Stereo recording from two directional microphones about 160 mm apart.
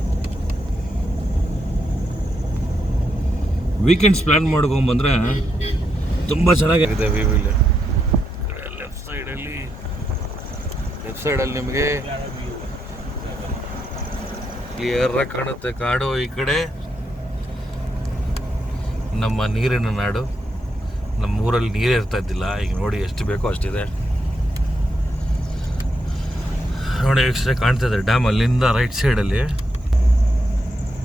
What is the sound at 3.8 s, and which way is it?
A man's voice, 45° left (ahead or behind).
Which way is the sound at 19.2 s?
Centre (ahead or behind).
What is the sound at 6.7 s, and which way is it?
Speech, 10° right (ahead or behind).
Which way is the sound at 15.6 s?
5° left (ahead or behind).